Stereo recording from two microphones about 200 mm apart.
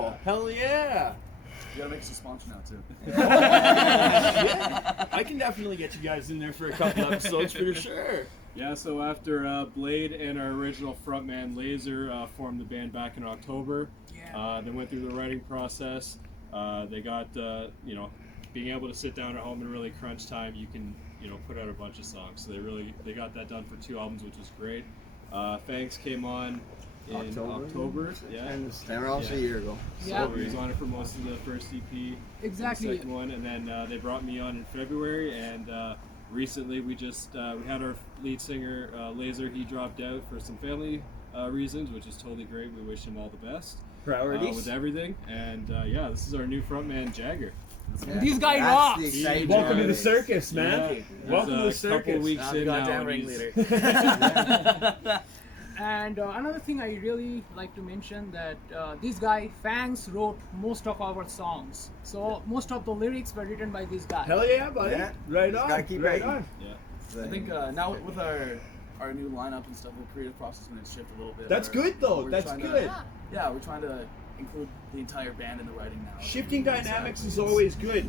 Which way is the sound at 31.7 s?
35° right (ahead or behind).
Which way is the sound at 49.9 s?
50° right (ahead or behind).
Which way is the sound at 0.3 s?
35° right (ahead or behind).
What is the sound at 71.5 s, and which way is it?
Speech, 45° right (ahead or behind).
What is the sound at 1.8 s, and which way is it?
Speech, 15° right (ahead or behind).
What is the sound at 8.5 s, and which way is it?
Speech, 10° right (ahead or behind).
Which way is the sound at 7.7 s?
30° right (ahead or behind).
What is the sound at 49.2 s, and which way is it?
Speech, 20° left (ahead or behind).